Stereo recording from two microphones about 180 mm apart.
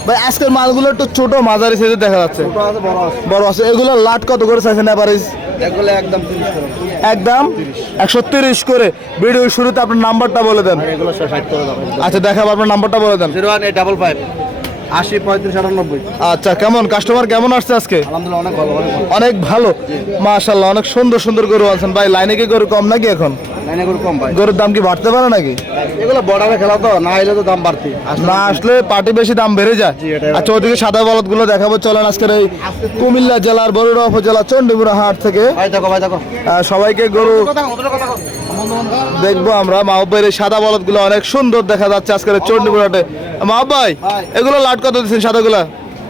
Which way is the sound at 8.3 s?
10° right (ahead or behind).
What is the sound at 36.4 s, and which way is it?
A man's voice, 15° left (ahead or behind).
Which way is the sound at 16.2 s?
Centre (ahead or behind).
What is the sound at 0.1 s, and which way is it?
Speech, 20° left (ahead or behind).